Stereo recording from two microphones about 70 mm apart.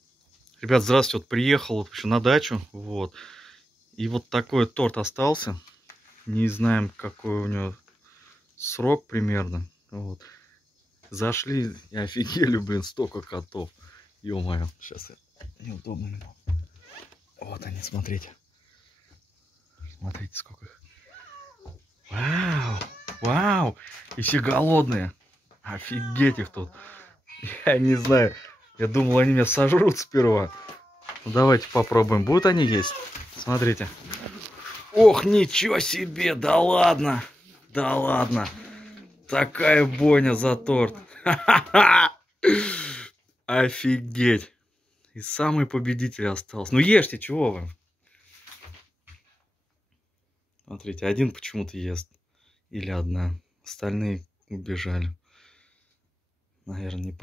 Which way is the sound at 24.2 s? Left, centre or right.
Left.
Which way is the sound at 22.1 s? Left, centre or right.
Centre.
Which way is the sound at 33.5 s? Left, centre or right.
Left.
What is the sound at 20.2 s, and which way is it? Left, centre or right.
Speech, left.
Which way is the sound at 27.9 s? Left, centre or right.
Left.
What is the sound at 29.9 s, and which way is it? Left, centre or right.
Speech, left.